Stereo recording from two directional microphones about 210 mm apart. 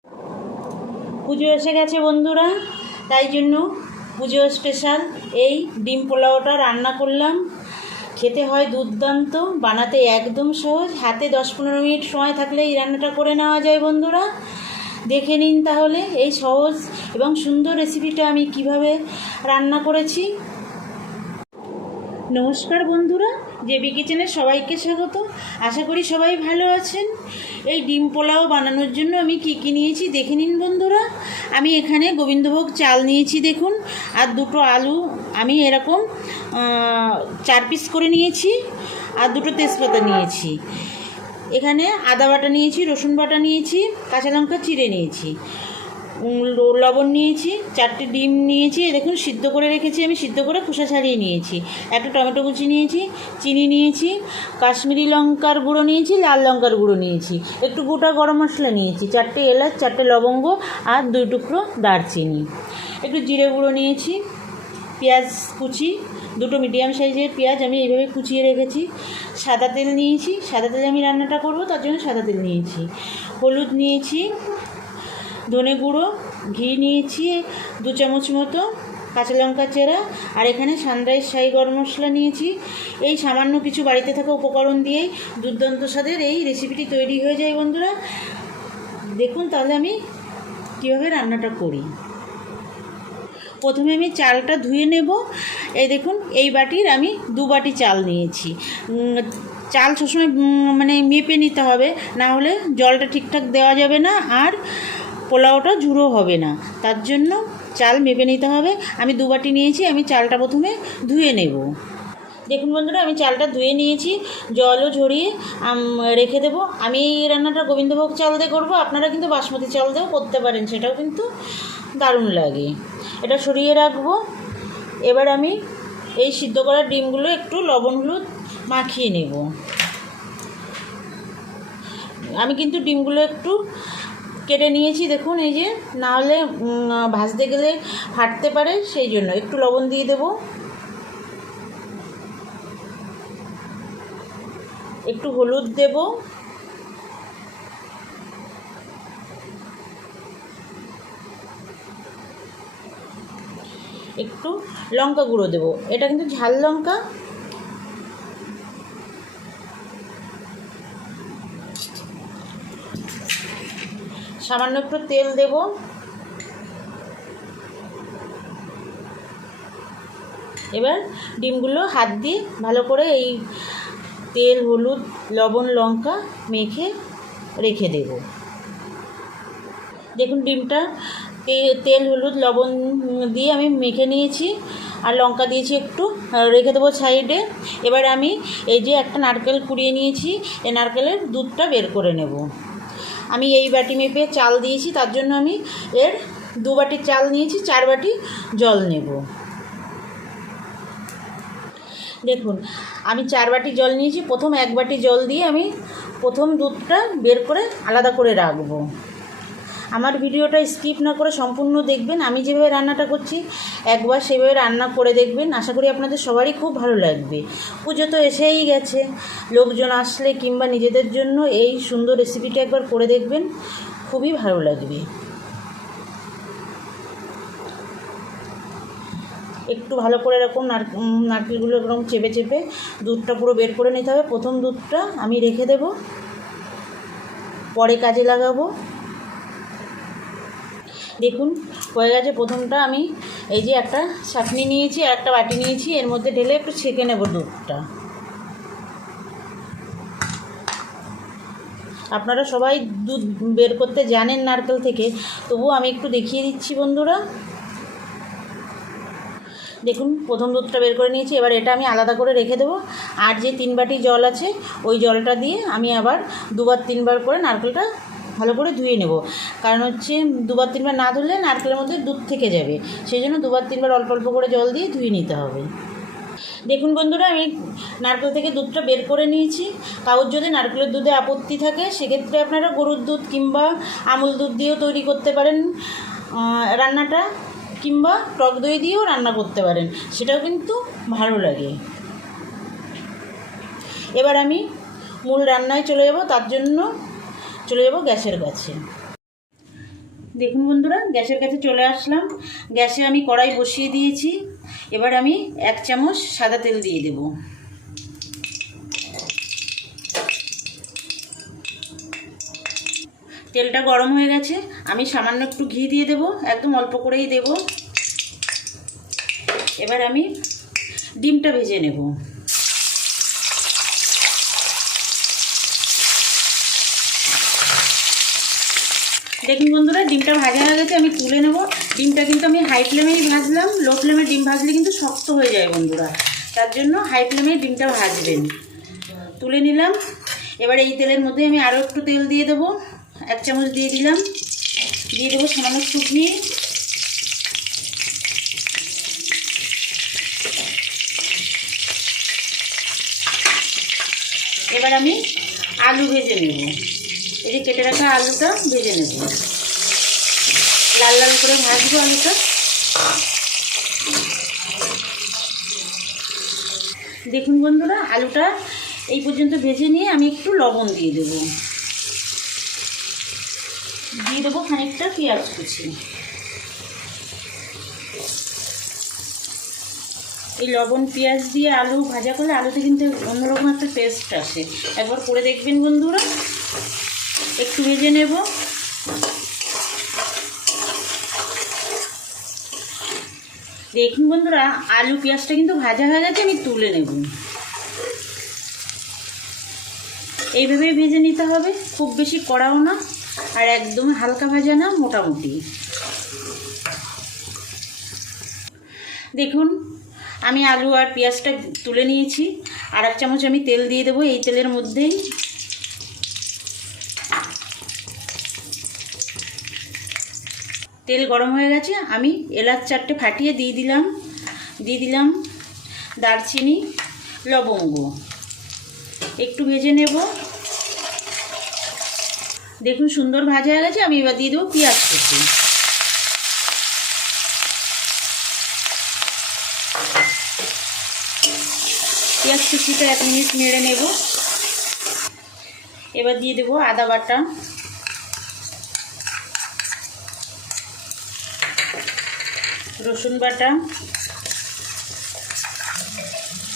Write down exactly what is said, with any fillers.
পুজো এসে গেছে বন্ধুরা, তাই জন্য পুজো স্পেশাল এই ডিম পোলাওটা রান্না করলাম। খেতে হয় দুর্দান্ত, বানাতে একদম সহজ, হাতে দশ পনেরো মিনিট সময় থাকলে এই রান্নাটা করে নেওয়া যায় বন্ধুরা। দেখে নিন তাহলে এই সহজ এবং সুন্দর রেসিপিটা আমি কিভাবে রান্না করেছি। নমস্কার বন্ধুরা, জেবি কিচেনে সবাইকে স্বাগত। আশা করি সবাই ভালো আছেন। এই ডিম পোলাও বানানোর জন্য আমি কি কি নিয়েছি দেখে নিন বন্ধুরা। আমি এখানে গোবিন্দভোগ চাল নিয়েছি দেখুন, আর দুটো আলু আমি এরকম চার পিস করে নিয়েছি, আর দুটো তেজপাতা নিয়েছি। এখানে আদা বাটা নিয়েছি, রসুন বাটা নিয়েছি, কাঁচা লঙ্কা চিড়ে নিয়েছি, লবণ নিয়েছি, চারটে ডিম নিয়েছি দেখুন সিদ্ধ করে রেখেছি, আমি সিদ্ধ করে খোসা ছাড়িয়ে নিয়েছি, একটা টমেটো কুচি নিয়েছি, চিনি নিয়েছি, কাশ্মীরি লঙ্কার গুঁড়ো নিয়েছি, লাল লঙ্কার গুঁড়ো নিয়েছি, একটু গোটা গরম মশলা নিয়েছি, চারটে এলাচ, চারটে লবঙ্গ আর দুই টুকরো দারচিনি, একটু জিরে গুঁড়ো নিয়েছি, পেঁয়াজ কুচি, দুটো মিডিয়াম সাইজের পেঁয়াজ আমি এইভাবে কুচিয়ে রেখেছি, সাদা তেল নিয়েছি, সাদা তেলে আমি রান্নাটা করব তার জন্য সাদা তেল নিয়েছি, হলুদ নিয়েছি, ধনে গুঁড়ো, ঘি নিয়েছি দু চামচ মতো, কাঁচা লঙ্কা চেরা, আর এখানে সানরাইজ শাহি গরম মশলা নিয়েছি। এই সামান্য কিছু বাড়িতে থাকা উপকরণ দিয়েই দুর্দান্ত স্বাদের এই রেসিপিটি তৈরি হয়ে যায় বন্ধুরা। দেখুন তাহলে আমি কীভাবে রান্নাটা করি। প্রথমে আমি চালটা ধুয়ে নেব। এই দেখুন এই বাটির আমি দু বাটি চাল নিয়েছি। চাল সবসময় মানে মেপে নিতে হবে, না হলে জলটা ঠিকঠাক দেওয়া যাবে না আর পোলাওটা ঝুড়ো হবে না, তার জন্য চাল মেপে নিতে হবে। আমি দু বাটি নিয়েছি, আমি চালটা প্রথমে ধুয়ে নেব। দেখুন বন্ধুরা আমি চালটা ধুয়ে নিয়েছি, জলও ঝরিয়ে রেখে দেব। আমি এই রান্নাটা গোবিন্দভোগ চাল দিয়ে করবো, আপনারা কিন্তু বাসমতি চাল দিয়েও করতে পারেন, সেটাও কিন্তু দারুণ লাগে। এটা সরিয়ে রাখবো। এবার আমি এই সিদ্ধ করা ডিমগুলো একটু লবণ হলুদ মাখিয়ে নেব। আমি কিন্তু ডিমগুলো একটু কেটে নিয়েছি দেখুন, এই যে নাহলে ভাজতে গেলে ফাটতে পারে, সেই জন্য একটু লবণ দিয়ে দেব, একটু হলুদ দেব, একটু লঙ্কা গুঁড়ো দেব, এটা কিন্তু ঝাল লঙ্কা, সামান্য একটু তেল দেব, এবার ডিমগুলো হাত দিয়ে ভালো করে এই তেল হলুদ লবণ লঙ্কা মেখে রেখে দেব। দেখুন ডিমটা তেল হলুদ লবণ দিয়ে আমি মেখে নিয়েছি, আর লঙ্কা দিয়েছি একটু, রেখে দেবো সাইডে। এবার আমি এই যে একটা নারকেল কুড়িয়ে নিয়েছি, এই নারকেলের দুধটা বের করে নেব। আমি এই বাটি মেপে চাল দিয়েছি, তার জন্য আমি এর দু বাটি চাল নিয়েছি, চার বাটি জল নেব। দেখুন আমি চার বাটি জল নিয়েছি, প্রথম এক বাটি জল দিয়ে আমি প্রথম দুধটা বের করে আলাদা করে রাখবো। আমার ভিডিওটা স্কিপ না করে সম্পূর্ণ দেখবেন, আমি যেভাবে রান্নাটা করছি একবার সেভাবে রান্না করে দেখবেন, আশা করি আপনাদের সবারই খুব ভালো লাগবে। পুজো তো এসেই গেছে, লোকজন আসলে কিংবা নিজেদের জন্য এই সুন্দর রেসিপিটা একবার করে দেখবেন, খুবই ভালো লাগবে। একটু ভালো করে এরকম নারকেলগুলো এরকম চেপে চেপে দুধটা পুরো বের করে নিতে হবে। প্রথম দুধটা আমি রেখে দেব, পরে কাজে লাগাবো। দেখুন হয়ে গেছে প্রথমটা। আমি এই যে একটা চাটনি নিয়েছি আর একটা বাটি নিয়েছি, এর মধ্যে ঢেলে একটু ছেঁকে নেব দুধটা। আপনারা সবাই দুধ বের করতে জানেন নারকেল থেকে, তবুও আমি একটু দেখিয়ে দিচ্ছি বন্ধুরা। দেখুন প্রথম দুধটা বের করে নিয়েছি, এবার এটা আমি আলাদা করে রেখে দেবো। আর যে তিন বাটি জল আছে ওই জলটা দিয়ে আমি আবার দুবার তিনবার করে নারকেলটা ভালো করে ধুয়ে নেব। কারণ হচ্ছে দুবার তিনবার না ধুলে নারকেলের মধ্যে দুধ থেকে যাবে, সেই জন্য দুবার তিনবার অল্প অল্প করে জল দিয়ে ধুয়ে নিতে হবে। দেখুন বন্ধুরা আমি নারকেল থেকে দুধটা বের করে নিয়েছি। কারোর যদি নারকেলের দুধে আপত্তি থাকে সেক্ষেত্রে আপনারা গরুর দুধ কিংবা আমুল দুধ দিয়েও তৈরি করতে পারেন রান্নাটা, কিংবা টক দই দিয়েও রান্না করতে পারেন, সেটাও কিন্তু ভালো লাগে। এবার আমি মূল রান্নায় চলে যাব, তার জন্য চলে যাব গ্যাসের কাছে। দেখুন বন্ধুরা গ্যাসের কাছে চলে আসলাম। গ্যাসে আমি কড়াই বসিয়ে দিয়েছি। এবার আমি এক চামচ সাদা তেল দিয়ে দেব। তেলটা গরম হয়ে গেছে, আমি সামান্য একটু ঘি দিয়ে দেব, একদম অল্প করেই দেব। এবার আমি ডিমটা ভেজে নেব। দেখুন বন্ধুরা ডিমটা ভাজা হয়ে গেছে, আমি তুলে নেব। ডিমটা কিন্তু আমি হাই ফ্লেমেই ভাজলাম, লো ফ্লেমে ডিম ভাজলে কিন্তু শক্ত হয়ে যায় বন্ধুরা, তার জন্য হাই ফ্লেমে ডিমটা ভাজবেন। তুলে নিলাম। এবার এই তেলের মধ্যে আমি আরও একটু তেল দিয়ে দেবো, এক চামচ দিয়ে দিলাম। দিয়ে দেবো সামান্য শুকনি, এবার আমি আলু ভেজে নেব। এই যে কেটে রাখা আলুটা ভেজে নেব, লাল লাল করে ভাজবো আলুটা। দেখুন বন্ধুরা আলুটা এই পর্যন্ত ভেজে নিয়ে আমি একটু লবণ দিয়ে দেব। দিয়ে দেবো খানিকটা পেঁয়াজ কুচি। এই লবণ পেঁয়াজ দিয়ে আলু ভাজা করলে আলুতে কিন্তু অন্যরকম একটা টেস্ট আসে, একবার করে দেখবেন বন্ধুরা। একটু ভেজে নেব। দেখুন বন্ধুরা আলু পেঁয়াজটা কিন্তু ভাজা হয়ে গেছে, আমি তুলে নেব। এইভাবেই ভেজে নিতে হবে, খুব বেশি কড়াও না আর একদম হালকা ভাজা না, মোটামুটি। দেখুন আমি আলু আর পেঁয়াজটা তুলে নিয়েছি। আর এক চামচ আমি তেল দিয়ে দেবো এই তেলের মধ্যেই। তেল গরম হয়ে গেছে, আমি এলাচ চারটে ফাটিয়ে দিয়ে দিলাম। দিয়ে দিলাম দারচিনি, লবঙ্গ, একটু ভেজে নেব। দেখুন সুন্দর ভাজা হয়ে গেছে, আমি এবার দিয়ে দেবো পেঁয়াজ কুচি। পেঁয়াজ কুচিটা এক মিনিট নেড়ে নেব। এবার দিয়ে দেবো আদা বাটা, রসুন বাটা,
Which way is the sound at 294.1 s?
25° left (ahead or behind).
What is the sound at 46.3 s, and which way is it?
A woman's voice, 35° left (ahead or behind).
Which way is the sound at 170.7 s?
20° left (ahead or behind).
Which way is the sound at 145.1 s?
10° left (ahead or behind).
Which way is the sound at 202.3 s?
25° left (ahead or behind).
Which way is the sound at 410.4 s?
50° left (ahead or behind).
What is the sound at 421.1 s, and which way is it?
Speech, 45° left (ahead or behind).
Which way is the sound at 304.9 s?
45° left (ahead or behind).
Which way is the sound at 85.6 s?
45° left (ahead or behind).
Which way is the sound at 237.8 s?
15° left (ahead or behind).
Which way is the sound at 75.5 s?
40° left (ahead or behind).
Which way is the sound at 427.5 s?
50° left (ahead or behind).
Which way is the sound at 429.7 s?
50° left (ahead or behind).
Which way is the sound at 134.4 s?
20° left (ahead or behind).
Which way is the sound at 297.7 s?
25° left (ahead or behind).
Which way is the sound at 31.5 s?
40° left (ahead or behind).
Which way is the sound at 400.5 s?
50° left (ahead or behind).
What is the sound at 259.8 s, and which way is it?
A woman's voice, 15° left (ahead or behind).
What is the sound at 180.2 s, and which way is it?
A woman's voice, 20° left (ahead or behind).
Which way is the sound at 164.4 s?
25° left (ahead or behind).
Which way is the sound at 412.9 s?
50° left (ahead or behind).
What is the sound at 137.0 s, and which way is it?
Speech, 25° left (ahead or behind).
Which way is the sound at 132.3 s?
25° left (ahead or behind).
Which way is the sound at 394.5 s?
45° left (ahead or behind).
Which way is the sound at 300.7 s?
45° left (ahead or behind).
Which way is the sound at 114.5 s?
25° left (ahead or behind).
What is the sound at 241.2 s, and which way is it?
A woman's voice, 20° left (ahead or behind).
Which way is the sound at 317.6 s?
Centre (ahead or behind).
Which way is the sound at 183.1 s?
20° left (ahead or behind).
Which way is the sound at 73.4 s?
40° left (ahead or behind).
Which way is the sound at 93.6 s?
40° left (ahead or behind).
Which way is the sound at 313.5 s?
50° left (ahead or behind).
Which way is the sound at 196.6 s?
25° left (ahead or behind).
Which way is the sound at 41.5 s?
45° left (ahead or behind).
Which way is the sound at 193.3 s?
30° left (ahead or behind).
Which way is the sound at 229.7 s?
15° left (ahead or behind).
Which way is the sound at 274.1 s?
20° left (ahead or behind).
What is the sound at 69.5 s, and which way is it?
A woman's voice, 30° left (ahead or behind).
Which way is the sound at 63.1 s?
20° left (ahead or behind).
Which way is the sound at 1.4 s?
35° left (ahead or behind).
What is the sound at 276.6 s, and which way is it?
A woman's voice, 25° left (ahead or behind).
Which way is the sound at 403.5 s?
50° left (ahead or behind).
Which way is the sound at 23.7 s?
40° left (ahead or behind).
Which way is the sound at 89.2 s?
40° left (ahead or behind).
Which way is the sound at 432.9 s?
45° left (ahead or behind).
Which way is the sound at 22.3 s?
40° left (ahead or behind).